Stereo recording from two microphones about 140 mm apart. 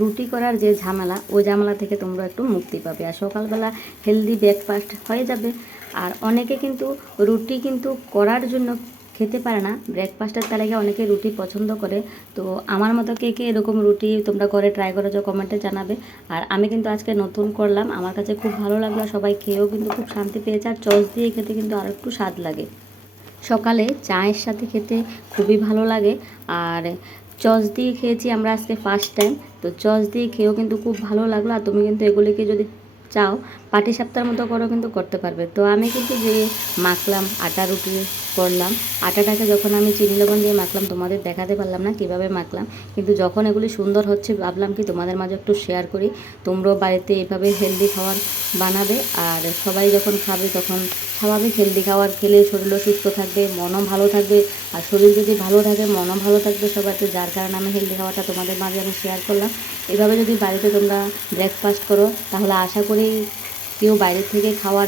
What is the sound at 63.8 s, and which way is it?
Frying, 25° right (ahead or behind).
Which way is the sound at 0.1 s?
15° right (ahead or behind).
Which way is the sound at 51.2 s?
30° right (ahead or behind).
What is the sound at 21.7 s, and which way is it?
Speech, 10° right (ahead or behind).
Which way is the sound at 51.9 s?
20° right (ahead or behind).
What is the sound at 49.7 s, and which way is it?
Frying, 25° right (ahead or behind).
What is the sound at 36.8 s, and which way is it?
Speech, 20° right (ahead or behind).